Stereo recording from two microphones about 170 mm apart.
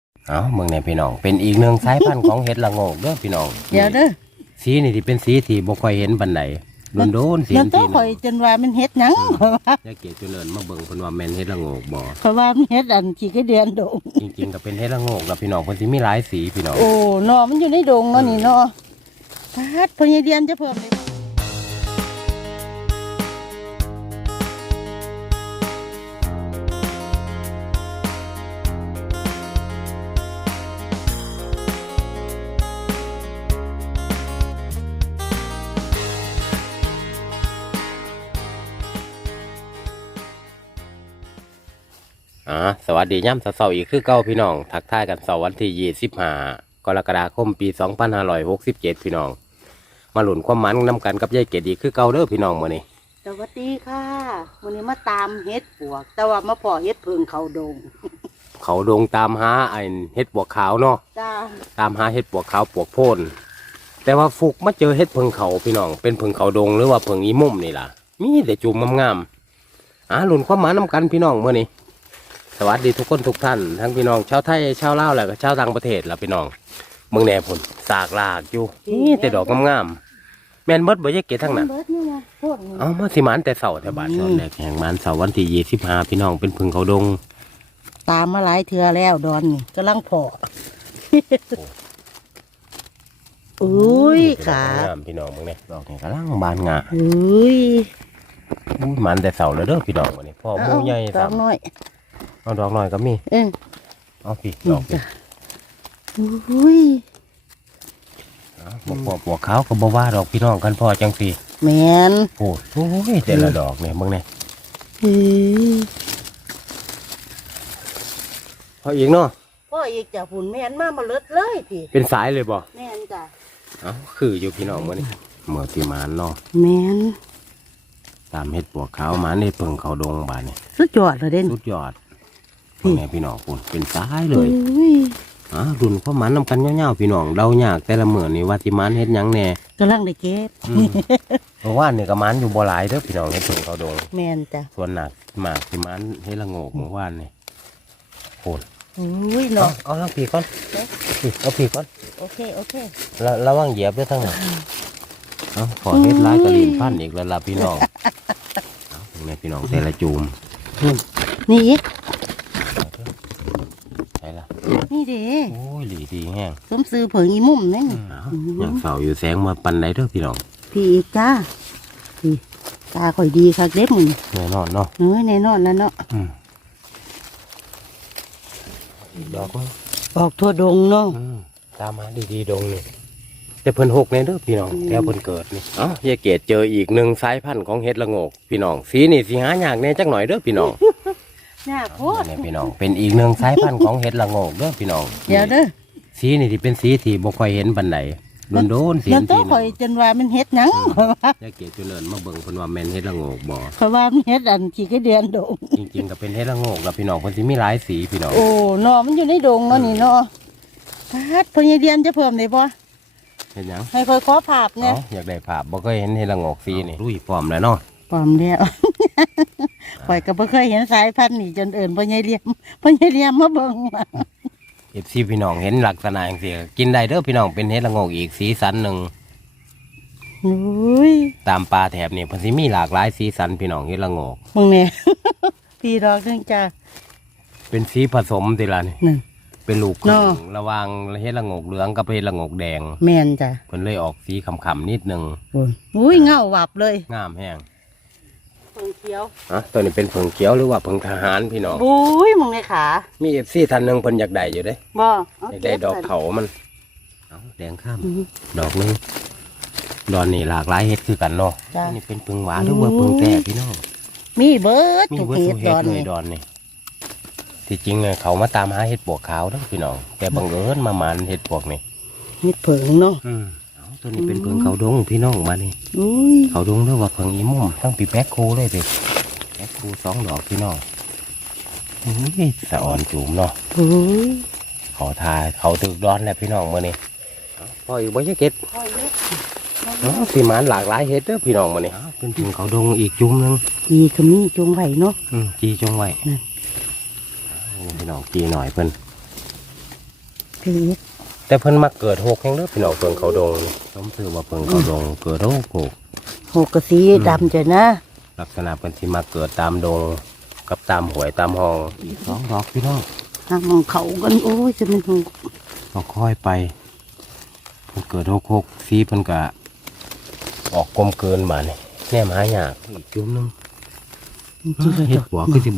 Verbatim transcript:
เอาเมืองในพี่น้องเป็นอีกหนึ่งสายพันธุ์ของเห็ดละโงกเด้อพี่น้องเดี๋ยวเด้อสีนี่ที่เป็นสีที่บ่ค่อยเห็นบันไดโดนๆสีนี่ต้องค่อยจนว่ามันเห็ดหยังยาเกียรติเจริญมาเบิ่งเพิ่นว่าแม่นเห็ดละโงกบ่เพราะว่ามันเห็ดอันขี้กระเดือนดงจริงๆก็เป็นเห็ดละโงกกับพี่น้องเพิ่นสิมีหลายสีพี่น้องโอ้เนาะมันอยู่ในดงเนาะนี่เนาะพัดพญาเดียนจะเพิ่มเลยอ่าสวัสดีย่ำเสาร์อีกคือเก้าพี่น้องทักทายกันเสาร์วันที่ยี่สิบห้ากรกฎาคมปีสองพันห้าร้อยหกสิบเจ็ดพี่น้องมาหลุนความมันนำกันกับยายเกดอีกคือเก้าเด้อพี่น้องมื้อนี้สวัสดีค่ะมื้อนี้มาตามเฮ็ดปวกแต่ว่ามาพอเฮ็ดเพิงเขาดงเขาดงตามหาไอ้เฮ็ดปวกขาวเนาะตามหาเฮ็ดปวกขาวปวกโพนแต่ว่าฟุกมาเจอเฮ็ดเพิงเขาพี่น้องเป็นเพิงเขาดงหรือว่าเพิงอีมุ่มนี่ล่ะมีแต่จุ่มงามๆอ่าหลุนความมันนำกันพี่น้องมื้อนี้สวัสดีทุกคนทุกท่านทั้งพี่น้องชาวไทยชาวลาวและก็ชาวต่างประเทศล่ะพี่น้องเมืองแหน่ผลสากลากอยู่นี่แต่ดอกงามๆแม่นเบิดบ่ยายเกดทั้งนั้นเอามาสิมันแต่เสาร์แถวบ้านตอนแรกแห่งมันเสาร์วันที่ยี่สิบห้าพี่น้องเป็นพึ่งเขาดงตามมาหลายเทื่อแล้วดอนกำลังพออุ้ยขาพี่น้องเมืองแหน่ดอกนี่กำลังบานงาอุ้ยมันแต่เสาร์แล้วเด้อพี่น้องวันนี้พ่อหมูใหญ่สามน้อยเอาดอกหน่อยก็มีเออเอาพี่ดอกพี่อุ้ยปวกปวกขาวก็บ่ว่าดอกพี่น้องกันพ่อจังสิแมนโอ้โหแต่ละดอกเนี่ยมึงเนี่ยพออีกเนาะพ่ออีกจากหุ่นแมนมามาเลิศเลยพี่เป็นสายเลยบ่แมนจ้ะเอ้าคืออยู่พี่น้องมึงนี่เมื่อที่มานเนาะแมนตามเห็ดปวกขาวมาในเพิงเขาดงบ้านนี่สุดยอดเลยเด่นสุดยอดแม่พี่น้องคุณเป็นสายเลยอ่ารุ่นพ่อมันนำกันเงาๆพี่น้องเราอยากแต่ละเหมือนนี่ว่าที่มันเฮ็ดยังแน่กำลังได้เก็บเพราะว่าเนี่ยกระมันอยู่บ่หลายเด้อพี่น้องเฮ็ดถึงเขาดงแม่นจ้ะส่วนหนักมากที่มันเฮ็ดละโงกเมื่อวานนี่โหดอุ้ยเนาะเอาเอาผีก่อนเอาผีก่อนโอเคโอเคแล้วระวังเหยียบด้วยทั้งหมดเอาขอเฮ็ดร้ายกระลิ่นพันอีกแล้วล่ะพี่น้องเอาแม่พี่น้องแต่ละจูมนี่อีกใช่ละนี่ดิโอ้ยหลีดีแห้งสมซื้อเผงอีมุ่มนี่อย่างเสาอยู่แสงมาปันไหนเด้อพี่น้องพี่อีกจ้าพี่ตาค่อยดีค่ะเล็บมึงแน่นอนเนาะเออแน่นอนแล้วเนาะ ดอกมั้งออกทั่วดงเนาะตามมาดีๆดงนี่แต่เพิ่นหกในเด้อพี่น้องแถวเพิ่นเกิดนี่อ๋อยายเกศเจออีกหนึ่งสายพันธุ์ของเห็ดละโงกพี่น้องสีนี่สีหายากแน่จักหน่อยเด้อพี่น้องยากโคตรเนี่ยพี่น้องเป็นอีกหนึ่งสายพันธุ์ของเห็ดละโงกเด้อพี่น้องเดี๋ยวเด้อสีนี่ที่เป็นสีที่บ่ค่อยเห็นบันไดโดนๆสีนี่ต้องคอยจนว่ามันเห็ดหยังยายเกศจุเลินมาเบิ่งเพิ่นว่าแม่นเห็ดละโงกบ่เพราะว่ามันเห็ดอันที่ก็เดือนดงจริงๆก็เป็นเห็ดละโงกแล้วพี่น้องเพิ่นสิมีหลายสีพี่น้องโอ้เนาะมันอยู่ในดงเนาะนี่เนาะพัดพญาเดียมจะเพิ่มได้บ่เห็นยังให้คอยขอภาพเนี่ยอยากได้ภาพบ่เคยเห็นเห็ดละโงกสีนี่รู้อีปลอมแล้วเนาะปลอมแล้วคอยก็บ่เคยเห็นสายพันธุ์นี่จนเอิ้นพญาเดียมพญาเดียมมาเบิ่งเอฟซีพี่น้องเห็นลักษณะอย่างเสียกินได้เด้อพี่น้องเป็นเห็ดละโงกอีกสีสันหนึ่งตามปลาแถบนี่เพิ่นสิมีหลากหลายสีสันพี่น้องเห็ดละโงกมึงเนี่ยพี่ดอกนึงจ้าเป็นสีผสมติละนี่เป็นลูกระหว่างเห็ดละโงกเหลืองกับเห็ดละโงกแดงแม่นจ้ะเพิ่นเลยออกสีขำๆนิดนึงอุ้ยเงาวับเลยงามแห้งเพิ่งเขียวอ่ะตัวนี้เป็นเพิ่งเขียวหรือว่าเพิ่งทหารพี่น้องอุ้ยมองในขามีเอฟซีทันหนึ่งเพิ่นอยากได้อยู่เด้บ่อยากได้ดอกเขามันเอาแดงข้ามดอกนึงดอนนี่หลากหลายเห็ดคือกันเนาะนี่เป็นเพิ่งหวานหรือว่าเพิ่งแก่พี่น้องมีเบิร์ดมีเบิร์ดเห็ดเลยดอนนี่ที่จริงเนี่ยเขามาตามหาเห็ดปวกขาวทั้งพี่น้องแต่บังเอิญมาหมันเห็ดปวกนี่เห็ดเผิงเนาะตัวนี้เป็นเพิงเขาดงพี่น้องมานี่เขาดงด้วยว่าเพิงอีมุ่มทั้งปีแป๊กคูเลยสิแป๊กคูสองดอกพี่น้องนี่สะอ่อนจุ่มเนาะเขาทายเขาตึกร้อนแหละพี่น้องมานี่พออยู่บ่ใช่เก็ดสีมันหลากหลายเห็ดเด้อพี่น้องมานี่เป็นเพิงเขาดงอีกจุ่มนึงจีขมิ้นจงไหวเนาะจีจงไหวพี่น้องจีหน่อยเพิ่นแต่เพิ่นมาเกิดหกแห่งเด้อพี่น้องเพิงเขาดงผมถือว่าเพิงเขาดงเกิดหกหกหกกระสีดำจ้ะนะลักษณะเป็นที่มาเกิดตามดงกับตามหวยตามห้องสองดอกพี่น้องทางของเขากันโอ้ยจะเป็นหกเราค่อยไปเพิ่นเกิดหกหกสีเพิ่นกะออกกลมเกินมาเนี่ยแนมหายากอีกจุ่มนึงเห็ดหัวก็จะ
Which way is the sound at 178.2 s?
45° right (ahead or behind).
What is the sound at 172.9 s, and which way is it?
Speech, 20° left (ahead or behind).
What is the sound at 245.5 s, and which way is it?
Speech, 65° left (ahead or behind).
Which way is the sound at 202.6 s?
Centre (ahead or behind).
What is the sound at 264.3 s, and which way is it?
Speech, 60° left (ahead or behind).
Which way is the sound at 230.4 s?
40° left (ahead or behind).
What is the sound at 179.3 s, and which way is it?
Speech, centre (ahead or behind).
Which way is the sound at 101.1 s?
60° left (ahead or behind).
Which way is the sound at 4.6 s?
Centre (ahead or behind).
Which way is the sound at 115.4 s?
25° left (ahead or behind).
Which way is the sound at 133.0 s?
Centre (ahead or behind).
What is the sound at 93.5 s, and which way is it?
Speech, 55° left (ahead or behind).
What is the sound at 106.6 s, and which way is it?
Speech, 70° left (ahead or behind).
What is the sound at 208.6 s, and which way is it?
Speech, 35° left (ahead or behind).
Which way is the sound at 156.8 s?
5° left (ahead or behind).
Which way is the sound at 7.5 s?
45° left (ahead or behind).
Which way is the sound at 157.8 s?
60° left (ahead or behind).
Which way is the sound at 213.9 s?
35° left (ahead or behind).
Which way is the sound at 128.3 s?
5° left (ahead or behind).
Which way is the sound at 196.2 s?
Centre (ahead or behind).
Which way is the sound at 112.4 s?
5° right (ahead or behind).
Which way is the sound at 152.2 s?
55° left (ahead or behind).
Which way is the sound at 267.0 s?
10° left (ahead or behind).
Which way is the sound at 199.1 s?
45° left (ahead or behind).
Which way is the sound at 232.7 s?
Centre (ahead or behind).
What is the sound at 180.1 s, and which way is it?
Speech, 35° left (ahead or behind).